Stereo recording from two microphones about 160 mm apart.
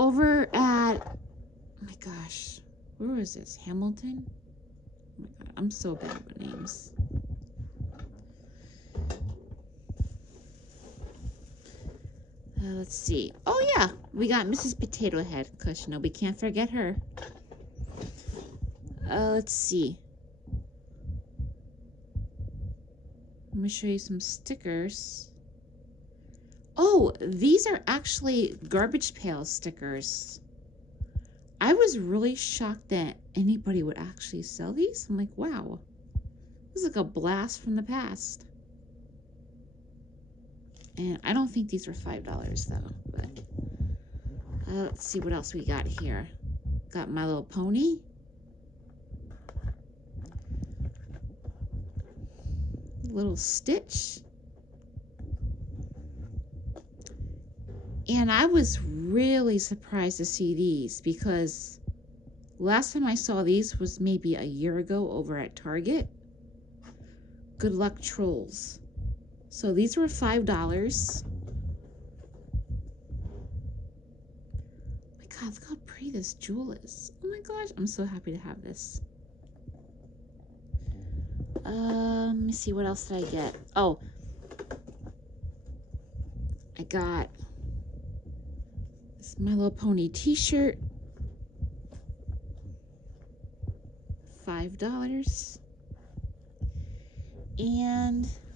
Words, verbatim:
over at, oh my gosh, where was this? Hamilton? Oh my God, I'm so bad with names. Uh, let's see. Oh, yeah. We got Missus Potato Head, because, you know, we can't forget her. Uh, let's see. Let me show you some stickers. Oh, these are actually Garbage Pail stickers. I was really shocked that anybody would actually sell these. I'm like, wow. This is like a blast from the past. And I don't think these were five dollars though. But uh, let's see what else we got here. Got My Little Pony. Little Stitch. And I was really surprised to see these because last time I saw these was maybe a year ago over at Target. Good Luck Trolls. So these were five dollars. Oh my God, look how pretty this jewel is. Oh my gosh, I'm so happy to have this. Um, let me see, what else did I get? Oh, I got this My Little Pony t-shirt. five dollars. And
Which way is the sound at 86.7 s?
25° left (ahead or behind).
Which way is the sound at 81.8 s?
35° right (ahead or behind).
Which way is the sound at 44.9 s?
35° right (ahead or behind).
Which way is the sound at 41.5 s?
20° left (ahead or behind).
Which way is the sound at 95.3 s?
35° right (ahead or behind).